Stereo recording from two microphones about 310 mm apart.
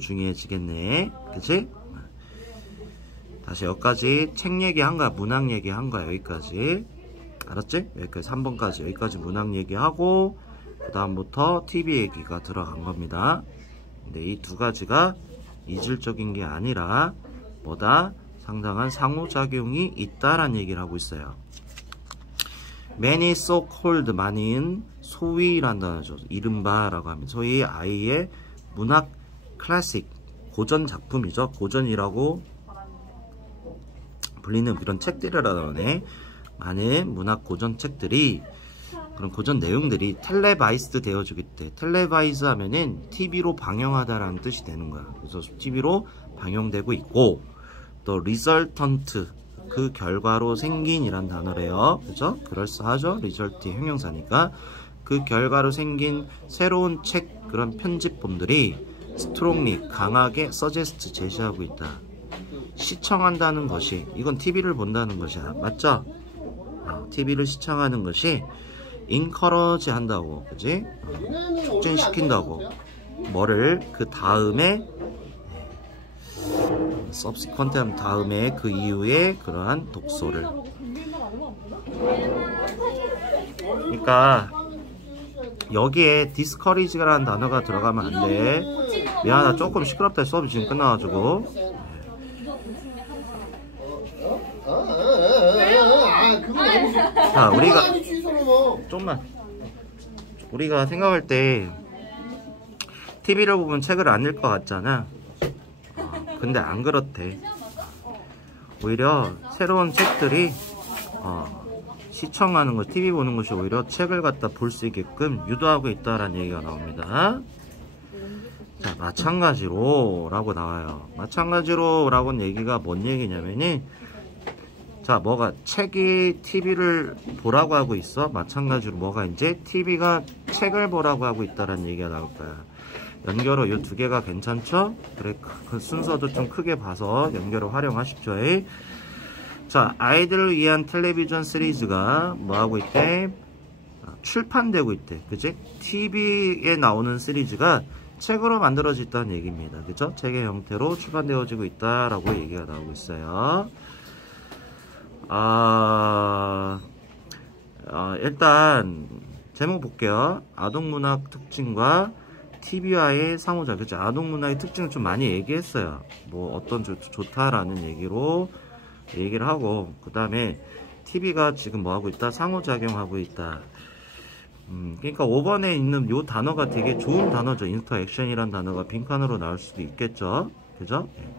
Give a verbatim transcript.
중요해지겠네. 그치? 다시 여기까지 책 얘기 한 거야, 문학 얘기 한 거야. 여기까지 알았지? 여기까지 삼 번까지 여기까지 문학 얘기하고 그 다음부터 티비 얘기가 들어간 겁니다. 근데 이 두 가지가 이질적인 게 아니라 뭐다? 상당한 상호작용이 있다라는 얘기를 하고 있어요. Many so-called, 많은, 소위라는 단어죠. 이른바 라고 하면 소위 아이의 문학 클래식, 고전 작품이죠. 고전이라고 불리는 그런 책들이라네. 많은 문학 고전 책들이, 그런 고전 내용들이 텔레바이스드 되어주기 때문에, 텔레바이즈 하면은 티비로 방영하다라는 뜻이 되는 거야. 그래서 티비로 방영되고 있고, 또 resultant, 그 결과로 생긴 이란 단어래요. 그죠? 그럴싸하죠? result 형용사니까. 그 결과로 생긴 새로운 책, 그런 편집본들이 strongly, 강하게 suggest, 제시하고 있다. 시청한다는 것이, 이건 티비를 본다는 것이야. 맞죠? 어, 티비를 시청하는 것이 encourage 한다고, 그지? 어, 촉진시킨다고. 뭐를? 그 다음에 subsequent 하면 다음에, 그 이후에 그러한 독소를. 그러니까 여기에 discourage라는 단어가 들어가면 안 돼. 미안하다, 조금 시끄럽다. 수업이 지금 끝나가지고. 자, 우리가 좀만 우리가 생각할 때 티비를 보면 책을 안 읽을 것 같잖아. 어, 근데 안 그렇대. 오히려 새로운 책들이 어, 시청하는 것, 티비 보는 것이 오히려 책을 갖다 볼 수 있게끔 유도하고 있다라는 얘기가 나옵니다. 자, 마찬가지로 라고 나와요. 마찬가지로 라고는 얘기가 뭔 얘기냐면은, 자, 뭐가 책이 티비를 보라고 하고 있어. 마찬가지로 뭐가 이제 티비가 책을 보라고 하고 있다라는 얘기가 나올 거야. 연결어 이 두 개가 괜찮죠? 그래, 그 순서도 좀 크게 봐서 연결어 활용하십시오. 자, 아이들을 위한 텔레비전 시리즈가 뭐 하고 있대? 출판되고 있대. 그치? 티비에 나오는 시리즈가 책으로 만들어졌다는 얘기입니다. 그죠? 책의 형태로 출판되어지고 있다라고 얘기가 나오고 있어요. 아, 어, 일단 제목 볼게요. 아동문학 특징과 티비와의 상호작용. 그치? 아동문학의 특징을 좀 많이 얘기했어요. 뭐 어떤 좋, 좋다라는 얘기로 얘기를 하고, 그 다음에 티비가 지금 뭐 하고 있다? 상호작용하고 있다. 음, 그러니까 오 번에 있는 요 단어가 되게 좋은 단어죠. 인터액션이란 단어가 빈칸으로 나올 수도 있겠죠. 그죠? 네.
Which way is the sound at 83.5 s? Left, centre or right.
Centre.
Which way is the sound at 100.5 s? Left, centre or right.
Centre.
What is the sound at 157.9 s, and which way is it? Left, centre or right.
Speech, centre.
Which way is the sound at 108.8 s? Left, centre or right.
Centre.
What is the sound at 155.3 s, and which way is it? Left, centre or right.
Speech, centre.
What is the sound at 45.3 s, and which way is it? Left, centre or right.
A man's voice, centre.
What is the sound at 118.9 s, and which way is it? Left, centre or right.
Speech, centre.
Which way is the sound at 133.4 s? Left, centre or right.
Centre.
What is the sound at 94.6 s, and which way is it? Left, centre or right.
Carnatic music, left.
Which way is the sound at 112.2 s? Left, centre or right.
Centre.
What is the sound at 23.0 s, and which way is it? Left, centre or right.
Speech, centre.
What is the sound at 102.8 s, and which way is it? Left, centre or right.
Speech, centre.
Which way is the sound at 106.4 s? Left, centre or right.
Centre.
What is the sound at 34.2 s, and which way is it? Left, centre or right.
Speech, centre.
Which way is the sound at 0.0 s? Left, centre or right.
Centre.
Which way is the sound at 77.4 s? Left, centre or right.
Centre.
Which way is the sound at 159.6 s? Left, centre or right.
Centre.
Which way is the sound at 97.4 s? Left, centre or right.
Centre.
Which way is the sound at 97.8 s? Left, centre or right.
Left.